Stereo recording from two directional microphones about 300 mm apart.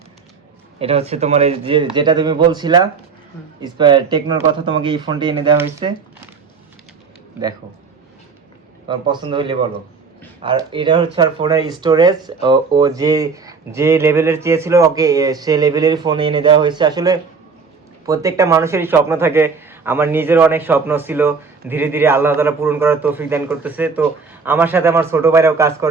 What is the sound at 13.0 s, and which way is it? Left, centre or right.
A man's voice, centre.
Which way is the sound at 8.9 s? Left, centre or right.
Centre.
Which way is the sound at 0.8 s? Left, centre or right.
Centre.